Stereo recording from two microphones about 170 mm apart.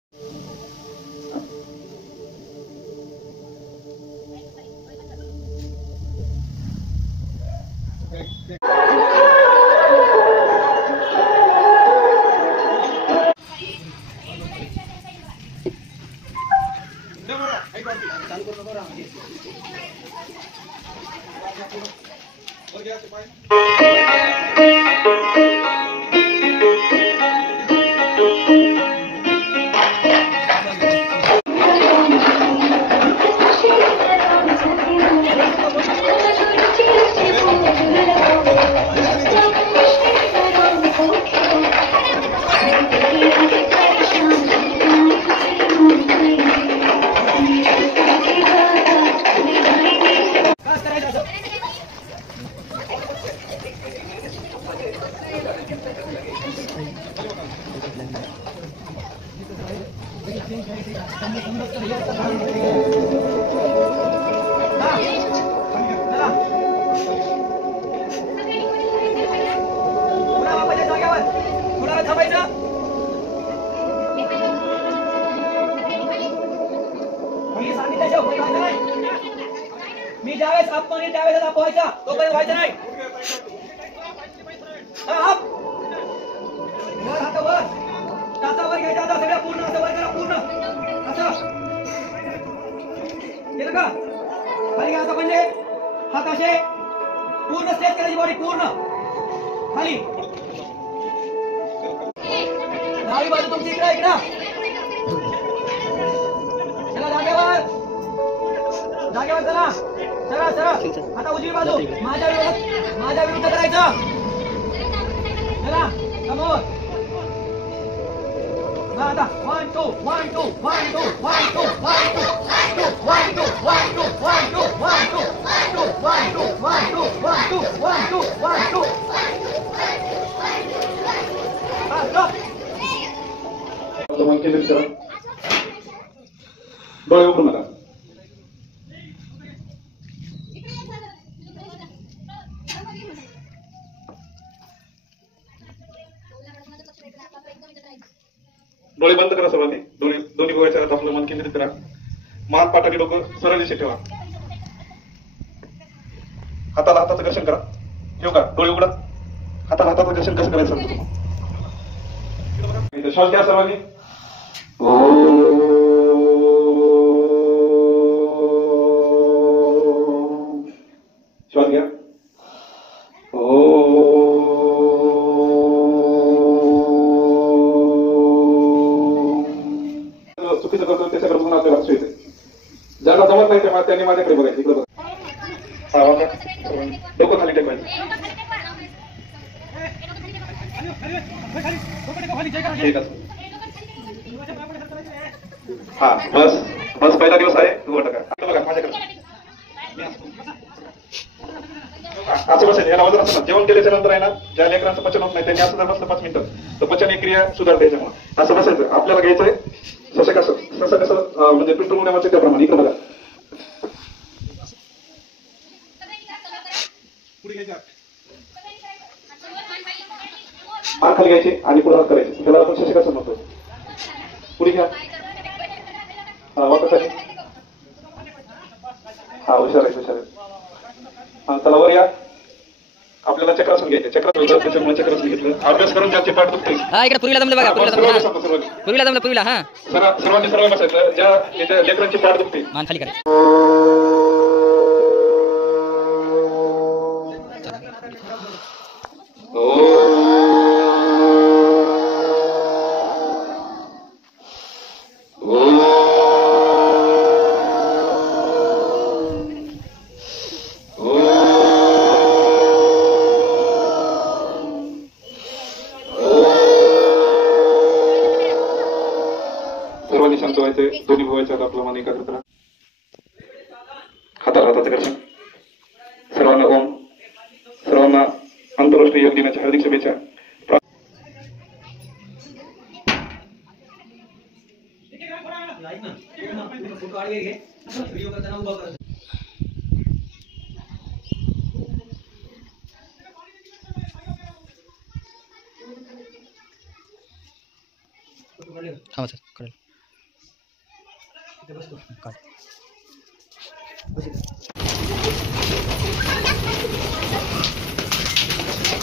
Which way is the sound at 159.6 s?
15° left (ahead or behind).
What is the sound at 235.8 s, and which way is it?
A man's voice, 50° left (ahead or behind).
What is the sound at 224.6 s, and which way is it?
Speech, 40° left (ahead or behind).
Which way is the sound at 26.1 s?
25° left (ahead or behind).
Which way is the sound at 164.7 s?
40° left (ahead or behind).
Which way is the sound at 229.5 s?
30° left (ahead or behind).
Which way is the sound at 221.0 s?
30° left (ahead or behind).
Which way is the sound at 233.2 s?
25° left (ahead or behind).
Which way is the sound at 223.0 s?
25° left (ahead or behind).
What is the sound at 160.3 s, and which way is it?
Speech, 35° left (ahead or behind).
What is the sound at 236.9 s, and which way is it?
A man's voice, 5° left (ahead or behind).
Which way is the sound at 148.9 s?
60° left (ahead or behind).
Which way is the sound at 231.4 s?
30° left (ahead or behind).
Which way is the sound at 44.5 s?
50° left (ahead or behind).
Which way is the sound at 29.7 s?
45° left (ahead or behind).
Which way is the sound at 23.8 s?
25° right (ahead or behind).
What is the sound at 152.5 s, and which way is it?
A man's voice, 50° left (ahead or behind).